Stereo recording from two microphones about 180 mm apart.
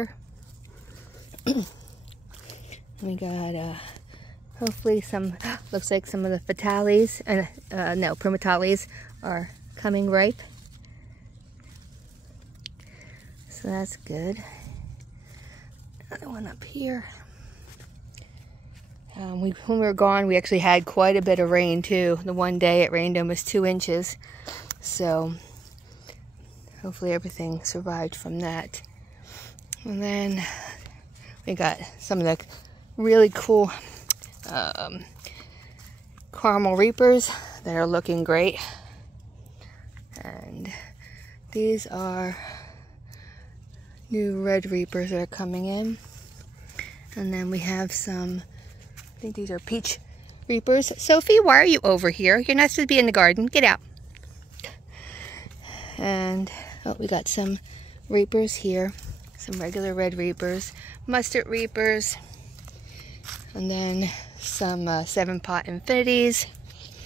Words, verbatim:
We got uh, hopefully some, looks like some of the fatales, and uh, no, primatales are coming ripe. So that's good. Another one up here. Um, we, when we were gone, we actually had quite a bit of rain too. The one day it rained almost two inches. So hopefully everything survived from that. And then we got some of the really cool um, caramel reapers that are looking great. And these are new red reapers that are coming in. And then we have some, I think these are peach reapers. Sophie, why are you over here? You're not supposed to be in the garden. Get out. And oh, we got some reapers here. Some regular red reapers, mustard reapers, and then some uh, seven pot infinities.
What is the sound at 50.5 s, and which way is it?
A woman's voice, 40° left (ahead or behind).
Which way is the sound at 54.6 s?
10° left (ahead or behind).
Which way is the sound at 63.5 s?
50° left (ahead or behind).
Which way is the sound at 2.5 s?
35° left (ahead or behind).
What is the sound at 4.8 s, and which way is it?
Speech, 5° left (ahead or behind).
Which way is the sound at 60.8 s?
10° right (ahead or behind).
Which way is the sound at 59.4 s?
5° left (ahead or behind).